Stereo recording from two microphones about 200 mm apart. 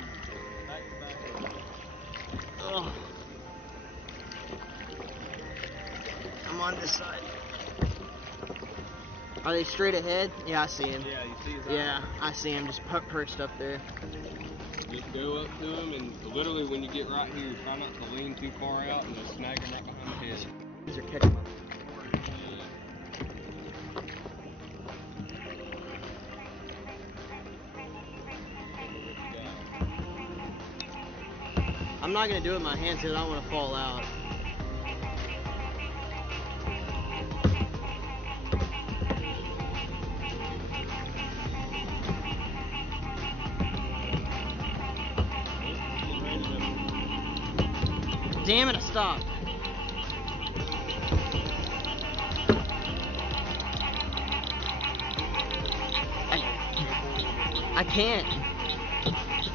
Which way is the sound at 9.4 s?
15° right (ahead or behind).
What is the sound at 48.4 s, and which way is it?
Speech, 5° right (ahead or behind).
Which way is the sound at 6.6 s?
15° right (ahead or behind).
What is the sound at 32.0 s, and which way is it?
Speech, 10° right (ahead or behind).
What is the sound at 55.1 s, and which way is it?
Music, 5° left (ahead or behind).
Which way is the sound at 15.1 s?
30° left (ahead or behind).